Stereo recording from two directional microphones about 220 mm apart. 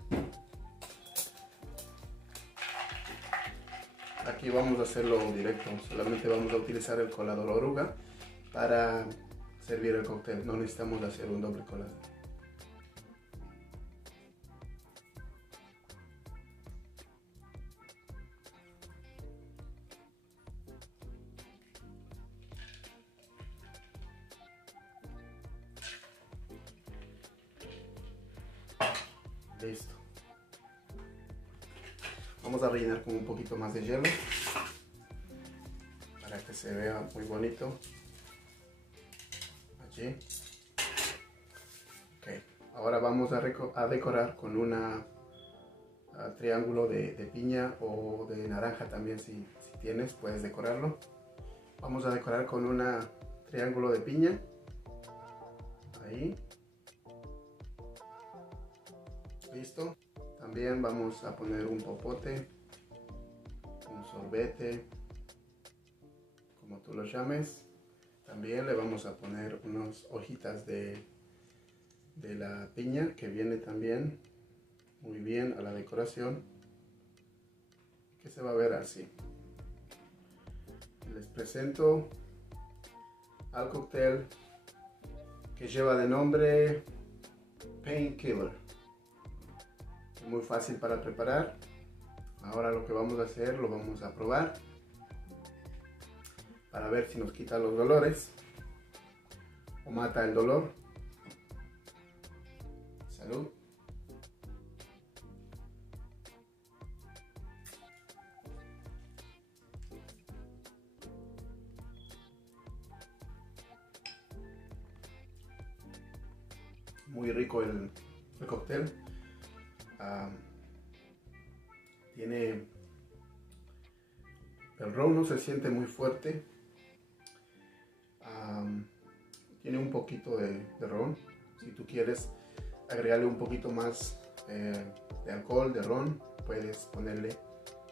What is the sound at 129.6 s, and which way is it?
Speech, centre (ahead or behind).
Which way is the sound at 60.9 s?
5° left (ahead or behind).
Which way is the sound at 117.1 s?
5° left (ahead or behind).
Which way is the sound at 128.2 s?
5° left (ahead or behind).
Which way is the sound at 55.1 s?
Centre (ahead or behind).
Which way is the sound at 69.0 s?
Centre (ahead or behind).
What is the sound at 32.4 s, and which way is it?
Speech, 5° left (ahead or behind).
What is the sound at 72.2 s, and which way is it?
Speech, centre (ahead or behind).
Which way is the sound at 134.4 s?
20° right (ahead or behind).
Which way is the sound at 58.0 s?
Centre (ahead or behind).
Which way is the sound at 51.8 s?
5° left (ahead or behind).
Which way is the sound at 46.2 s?
5° left (ahead or behind).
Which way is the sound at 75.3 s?
Centre (ahead or behind).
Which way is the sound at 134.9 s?
Centre (ahead or behind).